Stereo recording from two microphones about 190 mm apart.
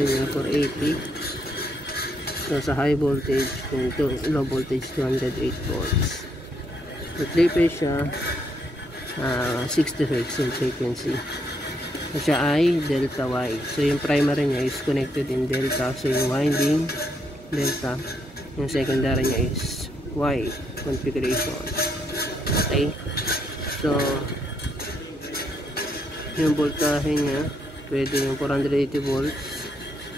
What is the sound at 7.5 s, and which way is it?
Speech, 15° left (ahead or behind).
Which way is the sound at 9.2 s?
10° left (ahead or behind).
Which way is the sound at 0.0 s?
55° left (ahead or behind).